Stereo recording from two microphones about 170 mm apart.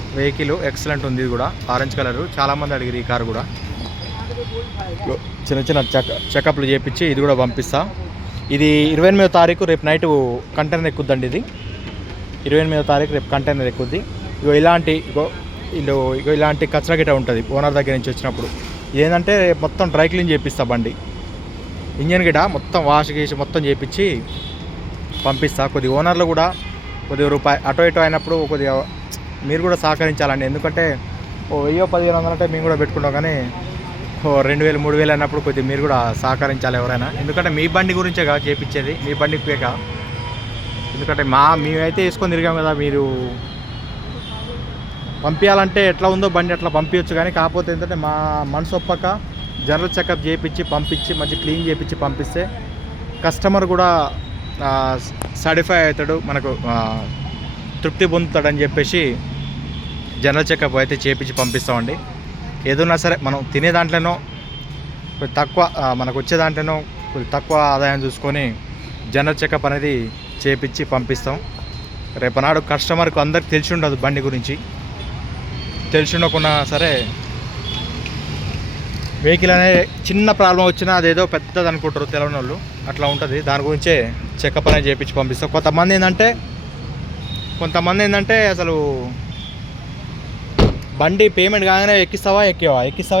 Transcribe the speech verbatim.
Vehicle excellent ఉంది. ఇది కూడా ఆరెంజ్ కలర్, చాలామంది అడిగారు ఈ కారు కూడా. చిన్న చిన్న చెక్ చెకప్లు చేయించి ఇది కూడా పంపిస్తా. ఇది ఇరవై ఎనిమిదో తారీఖు రేపు నైట్ కంటైనర్ ఎక్కుద్దండి. ఇది ఇరవై ఎనిమిదో తారీఖు రేపు కంటైనర్ ఎక్కుద్ది. ఇగో ఇలాంటి ఇగో ఇల్లు ఇగో ఇలాంటి కచరా గిట్ట ఉంటుంది ఓనర్ దగ్గర నుంచి వచ్చినప్పుడు. ఏంటంటే మొత్తం డ్రై క్లీన్ చేపిస్తా బండి, ఇంజన్ గిట మొత్తం వాష్ చేసి మొత్తం చేపించి పంపిస్తా. కొద్దిగా ఓనర్లు కూడా కొద్దిగా రూపాయి అటో ఇటో అయినప్పుడు కొద్దిగా మీరు కూడా సహకరించాలండి. ఎందుకంటే ఓ వెయ్యో పదిహేను వందలు అంటే మేము కూడా పెట్టుకుంటాం, కానీ ఓ రెండు వేలు మూడు వేలు అన్నప్పుడు కొద్దిగా మీరు కూడా సహకరించాలి ఎవరైనా. ఎందుకంటే మీ బండి గురించే కదా చేపించేది, మీ బండికి పేక. ఎందుకంటే మా మేమైతే వేసుకొని తిరిగాం కదా, మీరు పంపించాలంటే ఎట్లా ఉందో బండి అట్లా పంపించచ్చు. కానీ కాకపోతే ఏంటంటే మా మనసు ఒప్పక జనరల్ చెకప్ చేయించి పంపించి మంచి క్లీన్ చేయించి పంపిస్తే కస్టమర్ కూడా సాటిస్ఫై అవుతాడు, మనకు తృప్తి పొందుతాడని చెప్పేసి జనరల్ చెకప్ అయితే చేయించి పంపిస్తామండి. ఏదన్నా సరే మనం తినే దాంట్లోనో కొంచెం తక్కువ, మనకు వచ్చే దాంట్లోనో కొంచెం తక్కువ ఆదాయం చూసుకొని జనరల్ చెకప్ అనేది చేయించి పంపిస్తాం. రేపనాడు కస్టమర్కు అందరికి తెలిసి ఉండదు బండి గురించి, తెలిసి ఉండకున్నా సరే వెహికల్ అనేది చిన్న ప్రాబ్లం వచ్చినా అదేదో పెద్దది అనుకుంటారు తెలియని వాళ్ళు, అట్లా ఉంటుంది. దాని గురించే చెకప్ అనేది చేయించి పంపిస్తాం. కొంతమంది ఏంటంటే కొంతమంది ఏంటంటే అసలు బండి పేమెంట్ కాగానే ఎక్కిస్తావా ఎక్కివా ఎక్కిస్తావా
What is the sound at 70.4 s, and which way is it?
Speech, 10° left (ahead or behind).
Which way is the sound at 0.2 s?
10° left (ahead or behind).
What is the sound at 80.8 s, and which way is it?
Speech, 15° left (ahead or behind).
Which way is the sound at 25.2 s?
10° left (ahead or behind).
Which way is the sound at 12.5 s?
5° left (ahead or behind).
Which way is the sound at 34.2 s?
5° left (ahead or behind).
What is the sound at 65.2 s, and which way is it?
Speech, 25° left (ahead or behind).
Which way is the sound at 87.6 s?
Centre (ahead or behind).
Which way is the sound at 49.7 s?
10° right (ahead or behind).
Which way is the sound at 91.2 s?
35° left (ahead or behind).